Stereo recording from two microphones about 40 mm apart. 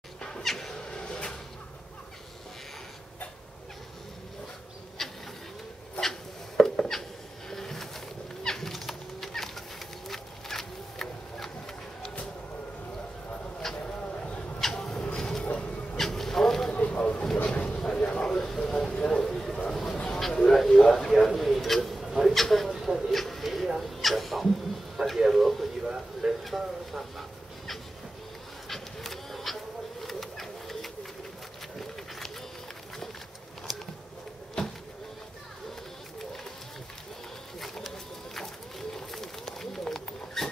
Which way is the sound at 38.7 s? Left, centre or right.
Centre.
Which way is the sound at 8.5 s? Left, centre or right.
Centre.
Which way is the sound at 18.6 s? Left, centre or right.
Left.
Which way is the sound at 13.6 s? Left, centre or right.
Centre.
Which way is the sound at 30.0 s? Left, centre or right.
Centre.